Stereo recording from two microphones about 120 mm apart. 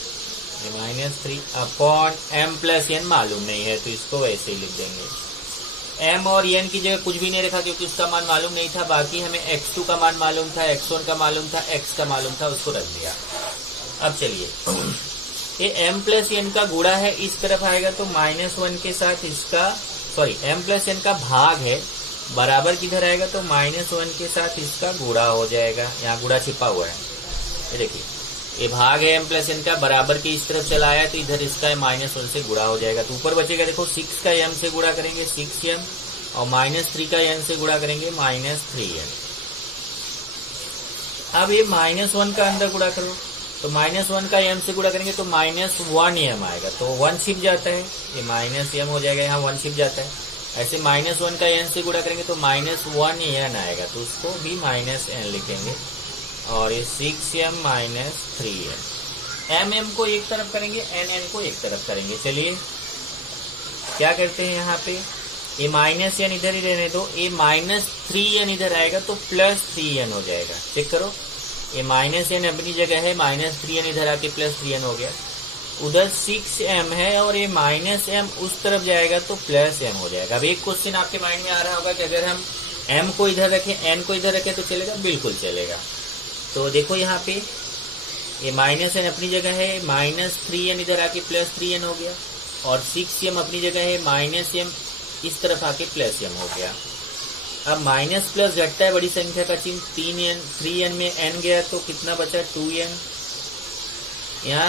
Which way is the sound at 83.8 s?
55° left (ahead or behind).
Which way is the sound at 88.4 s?
65° left (ahead or behind).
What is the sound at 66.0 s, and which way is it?
Speech, 60° left (ahead or behind).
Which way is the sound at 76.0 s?
60° left (ahead or behind).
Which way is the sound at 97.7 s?
75° left (ahead or behind).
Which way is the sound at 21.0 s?
65° left (ahead or behind).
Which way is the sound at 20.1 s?
65° left (ahead or behind).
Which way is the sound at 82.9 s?
65° left (ahead or behind).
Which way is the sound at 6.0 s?
70° left (ahead or behind).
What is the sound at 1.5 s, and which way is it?
Speech, 70° left (ahead or behind).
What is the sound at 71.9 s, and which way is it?
Speech, 65° left (ahead or behind).